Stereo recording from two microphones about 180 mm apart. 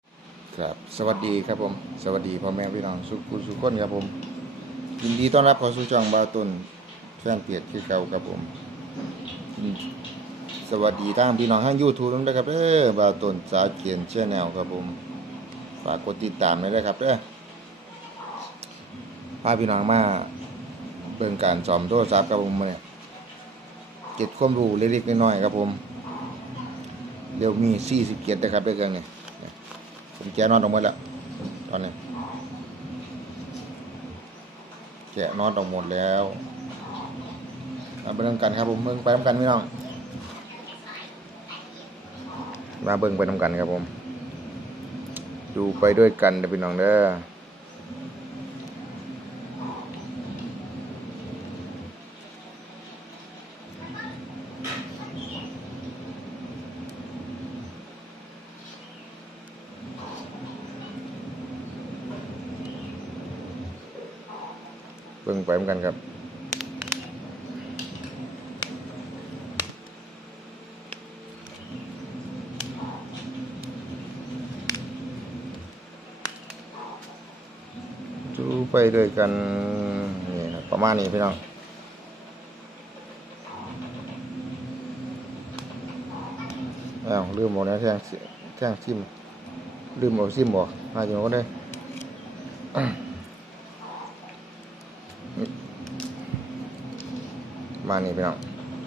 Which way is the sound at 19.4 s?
35° right (ahead or behind).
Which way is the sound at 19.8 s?
35° right (ahead or behind).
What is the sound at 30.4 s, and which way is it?
A man's voice, 40° right (ahead or behind).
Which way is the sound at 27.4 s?
35° right (ahead or behind).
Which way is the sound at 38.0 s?
30° right (ahead or behind).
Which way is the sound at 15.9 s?
35° right (ahead or behind).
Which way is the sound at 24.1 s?
40° right (ahead or behind).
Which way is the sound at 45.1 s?
15° right (ahead or behind).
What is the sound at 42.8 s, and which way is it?
A man's voice, 10° right (ahead or behind).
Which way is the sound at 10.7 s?
35° right (ahead or behind).